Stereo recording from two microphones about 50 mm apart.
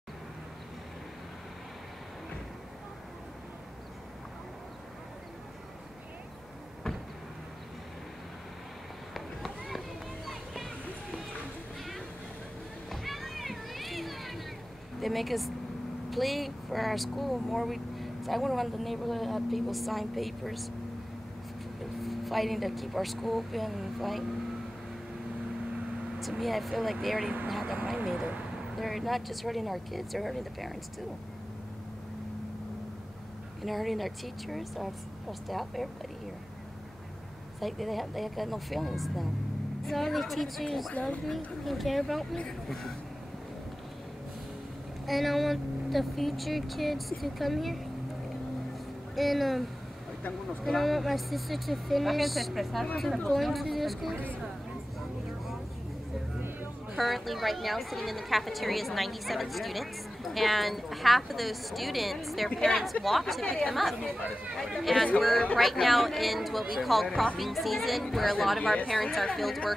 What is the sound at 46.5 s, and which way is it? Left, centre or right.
A woman's voice, centre.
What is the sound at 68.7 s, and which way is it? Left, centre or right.
A woman's voice, left.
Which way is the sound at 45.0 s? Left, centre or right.
Centre.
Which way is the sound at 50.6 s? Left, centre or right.
Centre.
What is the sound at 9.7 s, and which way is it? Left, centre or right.
Music, centre.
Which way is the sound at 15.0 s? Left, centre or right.
Centre.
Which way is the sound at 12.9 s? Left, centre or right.
Centre.